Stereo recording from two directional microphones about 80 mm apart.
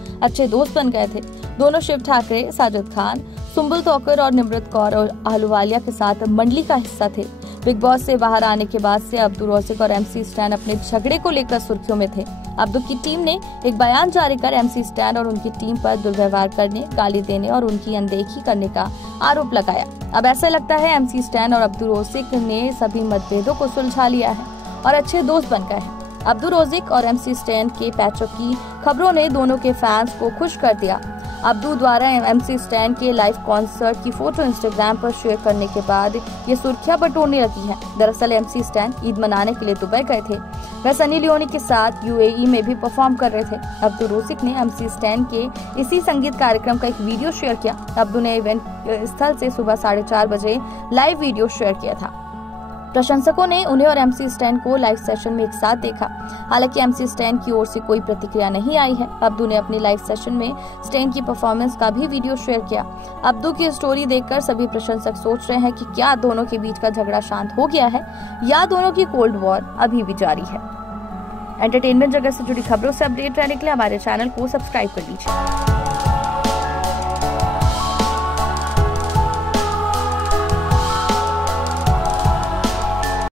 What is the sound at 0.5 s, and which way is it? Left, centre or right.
A woman's voice, left.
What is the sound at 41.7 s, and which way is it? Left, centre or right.
A woman's voice, left.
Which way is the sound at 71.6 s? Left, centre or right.
Left.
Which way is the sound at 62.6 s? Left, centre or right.
Left.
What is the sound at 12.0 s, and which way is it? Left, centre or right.
Speech, left.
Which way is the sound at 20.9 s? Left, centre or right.
Left.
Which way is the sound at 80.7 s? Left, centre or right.
Centre.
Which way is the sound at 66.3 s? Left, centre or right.
Left.